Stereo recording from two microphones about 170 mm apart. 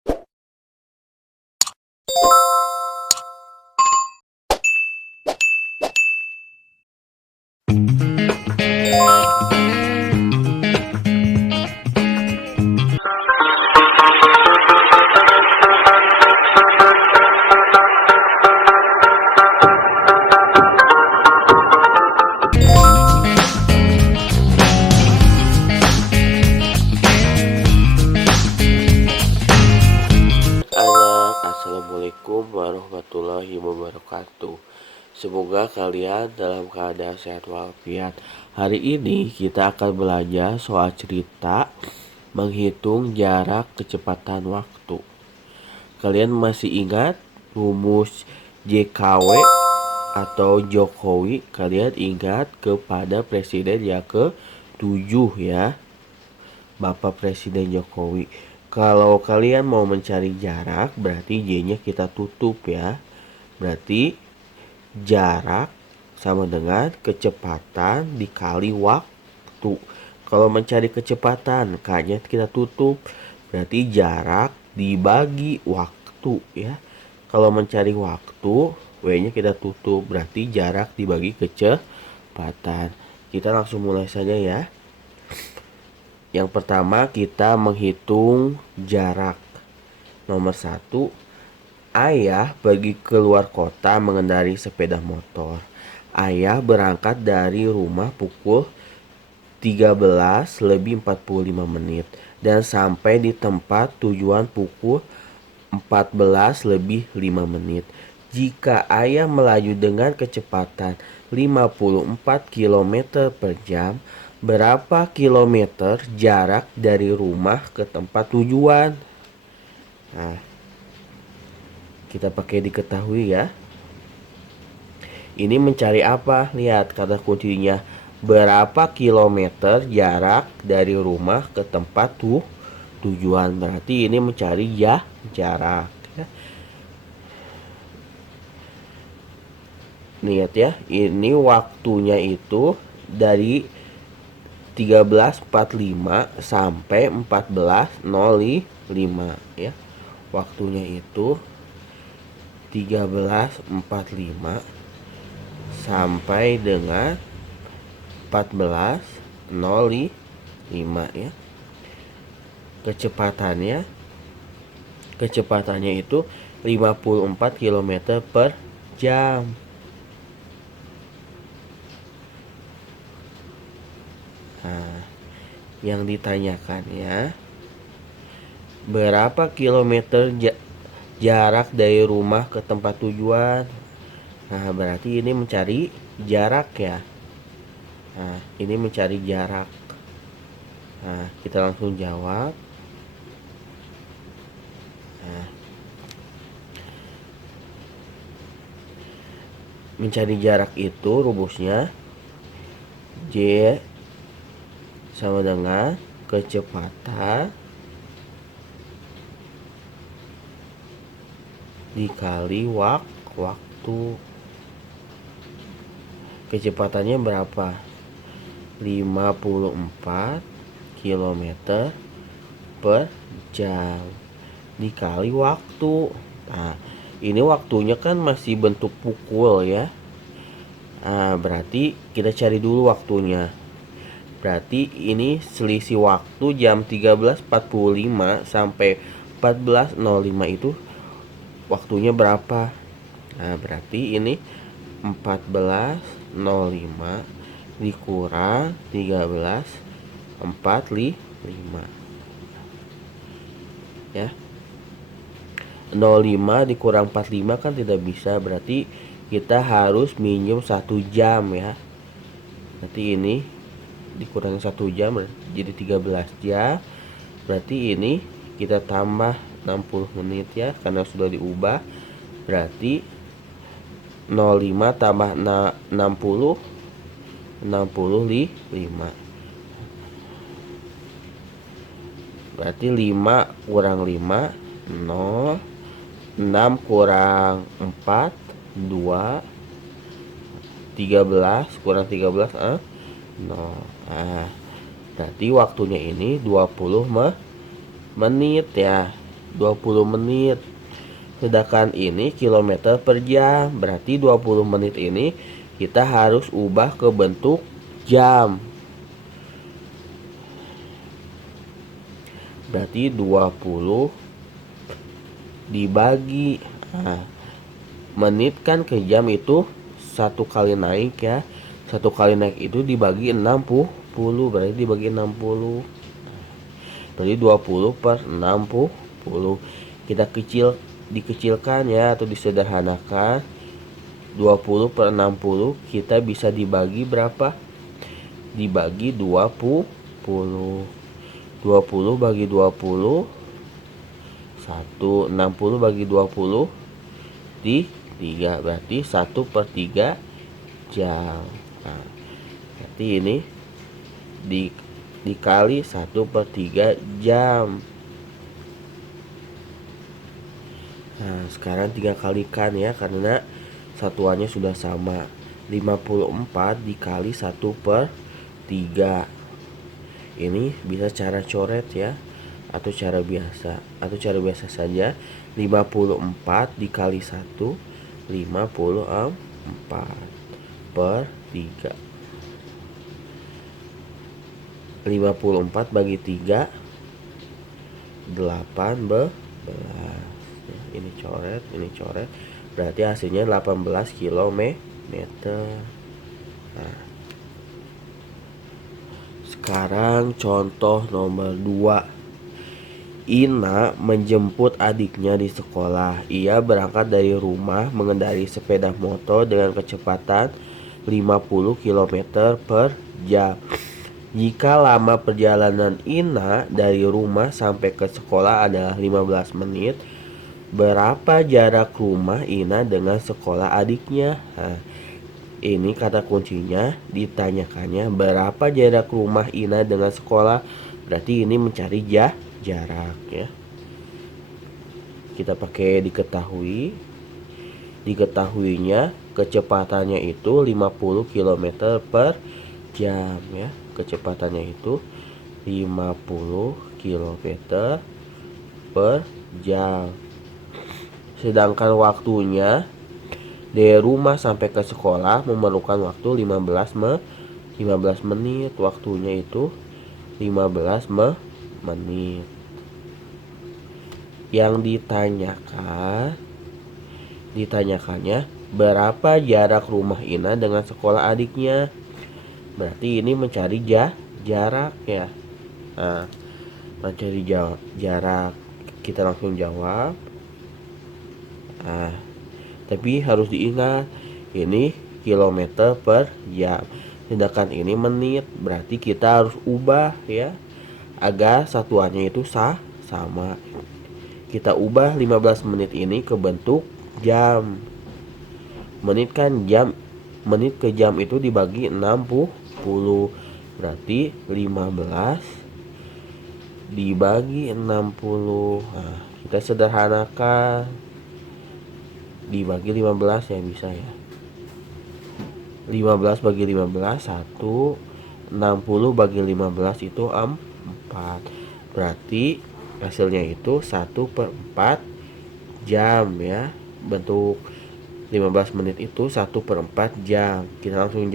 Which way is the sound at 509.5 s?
40° right (ahead or behind).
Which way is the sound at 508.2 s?
40° right (ahead or behind).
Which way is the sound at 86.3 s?
55° right (ahead or behind).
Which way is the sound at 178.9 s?
45° right (ahead or behind).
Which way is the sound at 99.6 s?
55° right (ahead or behind).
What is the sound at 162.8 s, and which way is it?
Speech, 45° right (ahead or behind).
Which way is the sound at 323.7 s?
35° right (ahead or behind).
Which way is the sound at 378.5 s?
50° right (ahead or behind).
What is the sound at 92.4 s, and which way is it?
Speech, 55° right (ahead or behind).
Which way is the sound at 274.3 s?
45° right (ahead or behind).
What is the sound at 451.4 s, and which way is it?
Speech, 35° right (ahead or behind).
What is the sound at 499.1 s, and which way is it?
Speech, 40° right (ahead or behind).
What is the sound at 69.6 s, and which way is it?
Speech, 55° right (ahead or behind).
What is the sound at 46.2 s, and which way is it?
Speech, 35° right (ahead or behind).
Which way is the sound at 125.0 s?
45° right (ahead or behind).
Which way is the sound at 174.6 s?
45° right (ahead or behind).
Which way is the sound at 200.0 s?
45° right (ahead or behind).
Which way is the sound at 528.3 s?
50° right (ahead or behind).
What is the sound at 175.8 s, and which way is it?
Speech, 50° right (ahead or behind).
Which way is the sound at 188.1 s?
45° right (ahead or behind).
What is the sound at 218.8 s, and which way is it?
Speech, 45° right (ahead or behind).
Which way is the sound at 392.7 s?
50° right (ahead or behind).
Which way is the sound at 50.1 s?
50° right (ahead or behind).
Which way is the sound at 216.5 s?
45° right (ahead or behind).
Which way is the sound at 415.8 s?
45° right (ahead or behind).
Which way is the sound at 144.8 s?
45° right (ahead or behind).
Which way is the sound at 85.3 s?
60° right (ahead or behind).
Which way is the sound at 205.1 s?
45° right (ahead or behind).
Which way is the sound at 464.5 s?
35° right (ahead or behind).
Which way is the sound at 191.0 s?
45° right (ahead or behind).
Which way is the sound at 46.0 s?
35° right (ahead or behind).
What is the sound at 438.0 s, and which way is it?
Speech, 40° right (ahead or behind).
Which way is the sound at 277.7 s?
45° right (ahead or behind).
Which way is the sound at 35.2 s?
35° right (ahead or behind).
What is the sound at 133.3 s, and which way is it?
Speech, 40° right (ahead or behind).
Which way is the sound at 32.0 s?
30° right (ahead or behind).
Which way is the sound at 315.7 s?
45° right (ahead or behind).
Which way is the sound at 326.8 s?
40° right (ahead or behind).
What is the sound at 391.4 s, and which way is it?
Speech, 50° right (ahead or behind).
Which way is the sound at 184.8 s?
45° right (ahead or behind).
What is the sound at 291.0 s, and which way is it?
Speech, 40° right (ahead or behind).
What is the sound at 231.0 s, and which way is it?
Speech, 40° right (ahead or behind).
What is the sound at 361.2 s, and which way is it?
Speech, 50° right (ahead or behind).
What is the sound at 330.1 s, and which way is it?
Speech, 40° right (ahead or behind).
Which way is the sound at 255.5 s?
45° right (ahead or behind).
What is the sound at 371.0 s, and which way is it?
Speech, 50° right (ahead or behind).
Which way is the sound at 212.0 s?
45° right (ahead or behind).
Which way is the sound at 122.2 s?
50° right (ahead or behind).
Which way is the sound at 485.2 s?
40° right (ahead or behind).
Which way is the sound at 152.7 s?
45° right (ahead or behind).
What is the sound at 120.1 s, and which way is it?
Speech, 45° right (ahead or behind).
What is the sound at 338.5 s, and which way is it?
Speech, 40° right (ahead or behind).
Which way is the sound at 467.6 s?
35° right (ahead or behind).